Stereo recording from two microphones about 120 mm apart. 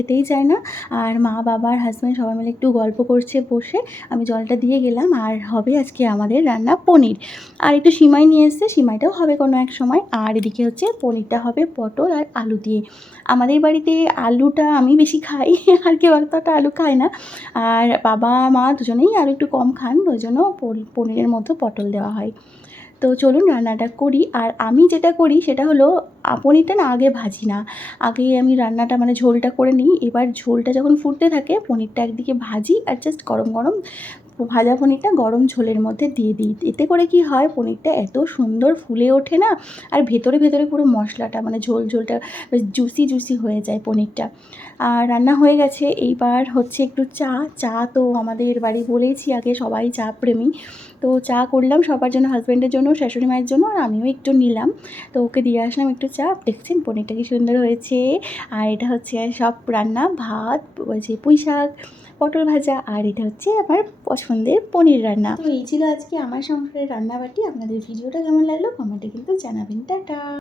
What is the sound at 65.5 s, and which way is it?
A woman's voice, 35° left (ahead or behind).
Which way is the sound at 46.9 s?
20° left (ahead or behind).